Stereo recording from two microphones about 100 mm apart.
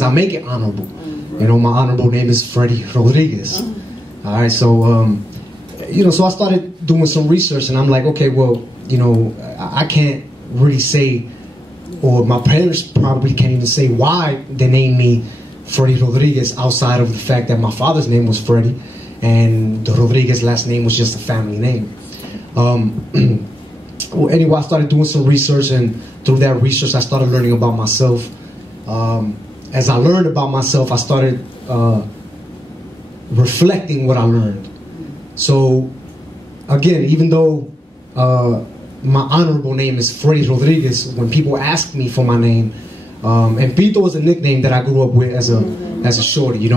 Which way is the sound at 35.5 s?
20° right (ahead or behind).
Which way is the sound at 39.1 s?
20° right (ahead or behind).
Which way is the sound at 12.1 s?
25° right (ahead or behind).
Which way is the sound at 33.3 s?
25° right (ahead or behind).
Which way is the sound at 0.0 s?
25° right (ahead or behind).